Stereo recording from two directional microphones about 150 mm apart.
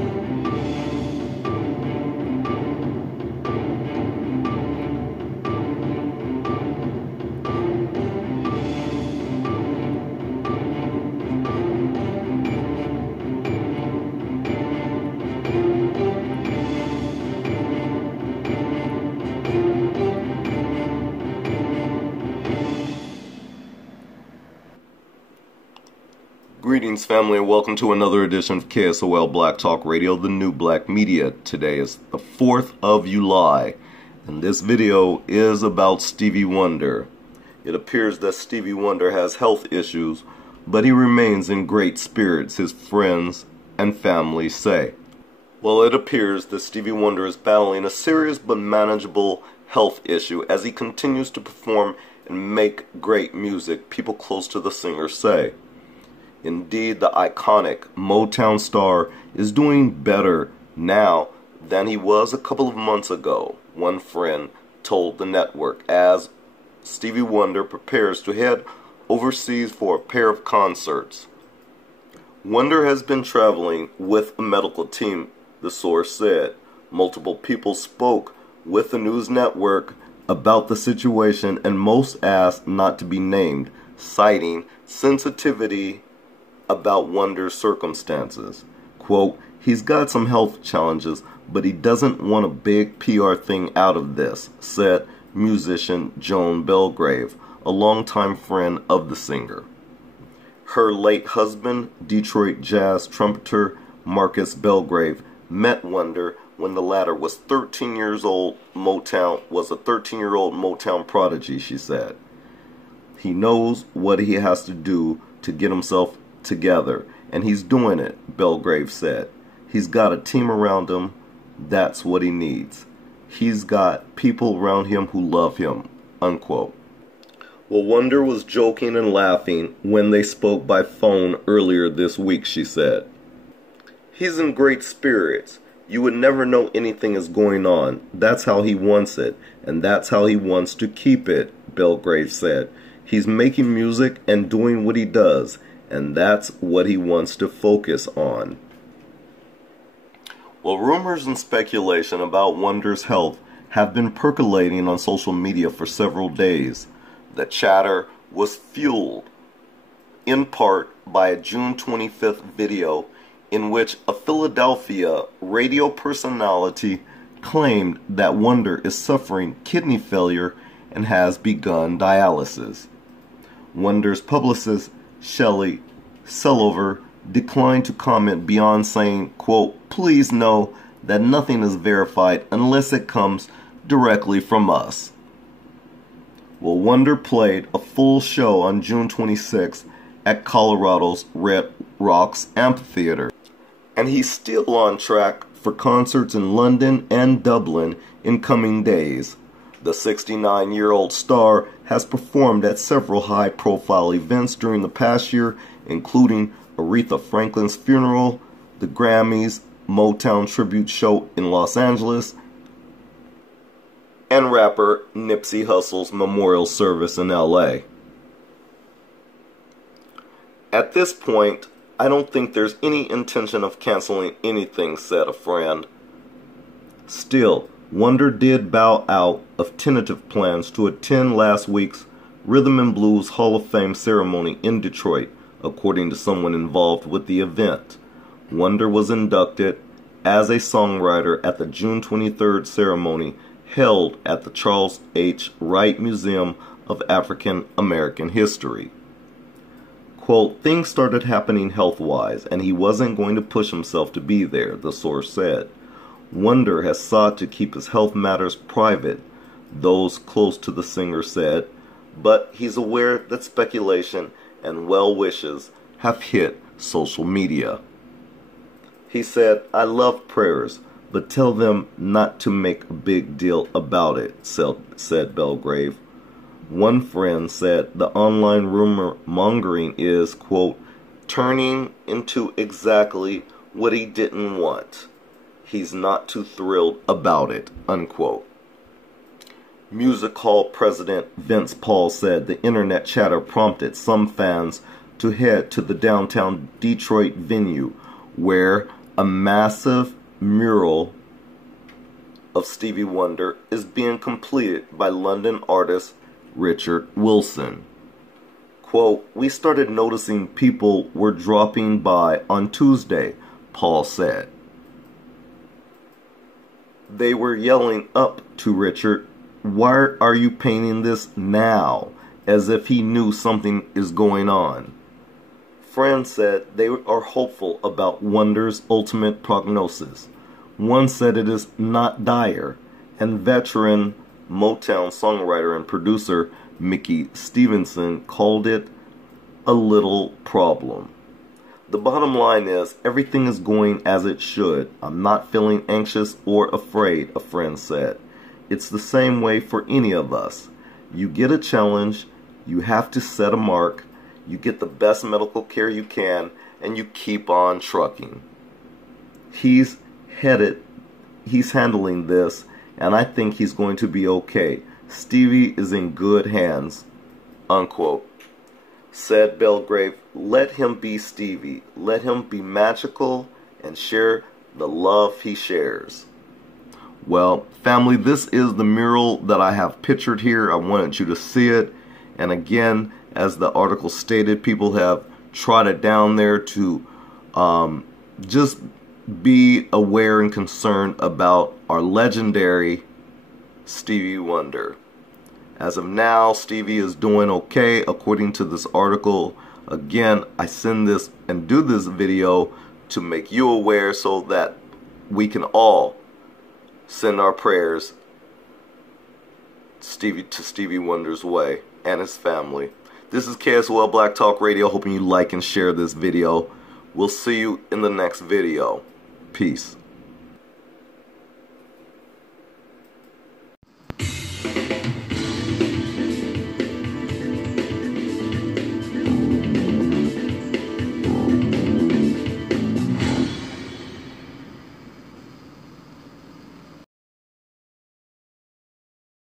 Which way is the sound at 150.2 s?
5° right (ahead or behind).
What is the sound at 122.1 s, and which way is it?
Speech, 15° right (ahead or behind).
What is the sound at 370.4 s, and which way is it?
Speech, 25° right (ahead or behind).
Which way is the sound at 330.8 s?
15° right (ahead or behind).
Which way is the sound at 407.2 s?
5° right (ahead or behind).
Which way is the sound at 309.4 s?
20° right (ahead or behind).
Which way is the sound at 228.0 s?
20° right (ahead or behind).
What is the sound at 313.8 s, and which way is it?
Speech, centre (ahead or behind).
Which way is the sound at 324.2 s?
5° right (ahead or behind).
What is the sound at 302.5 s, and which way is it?
Speech, 20° right (ahead or behind).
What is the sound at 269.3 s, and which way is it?
Speech, 15° right (ahead or behind).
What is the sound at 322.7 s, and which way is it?
Speech, 20° right (ahead or behind).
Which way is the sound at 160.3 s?
20° right (ahead or behind).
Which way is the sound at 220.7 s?
10° right (ahead or behind).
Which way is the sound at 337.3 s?
20° right (ahead or behind).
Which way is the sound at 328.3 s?
15° right (ahead or behind).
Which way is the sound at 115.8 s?
15° right (ahead or behind).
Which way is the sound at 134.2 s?
10° right (ahead or behind).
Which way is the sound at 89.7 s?
15° right (ahead or behind).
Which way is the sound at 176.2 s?
20° right (ahead or behind).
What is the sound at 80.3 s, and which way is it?
Speech, 15° right (ahead or behind).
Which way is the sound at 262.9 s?
20° right (ahead or behind).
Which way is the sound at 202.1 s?
5° right (ahead or behind).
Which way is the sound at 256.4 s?
20° right (ahead or behind).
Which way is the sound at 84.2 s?
Centre (ahead or behind).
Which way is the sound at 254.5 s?
10° right (ahead or behind).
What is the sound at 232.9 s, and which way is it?
Speech, 5° right (ahead or behind).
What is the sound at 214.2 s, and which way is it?
Speech, 15° right (ahead or behind).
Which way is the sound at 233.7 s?
15° right (ahead or behind).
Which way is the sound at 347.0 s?
20° right (ahead or behind).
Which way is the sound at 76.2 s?
15° right (ahead or behind).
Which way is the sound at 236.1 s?
20° right (ahead or behind).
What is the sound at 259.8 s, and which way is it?
Speech, 5° right (ahead or behind).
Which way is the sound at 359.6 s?
20° right (ahead or behind).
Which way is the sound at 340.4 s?
20° right (ahead or behind).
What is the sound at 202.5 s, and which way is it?
Speech, 25° right (ahead or behind).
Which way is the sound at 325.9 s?
20° right (ahead or behind).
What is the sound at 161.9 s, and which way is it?
Speech, 15° right (ahead or behind).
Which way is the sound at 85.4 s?
15° right (ahead or behind).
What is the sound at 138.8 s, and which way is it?
Speech, 10° right (ahead or behind).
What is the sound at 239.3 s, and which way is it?
Speech, 5° right (ahead or behind).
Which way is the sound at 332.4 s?
15° right (ahead or behind).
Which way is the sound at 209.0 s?
20° right (ahead or behind).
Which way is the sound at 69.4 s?
10° right (ahead or behind).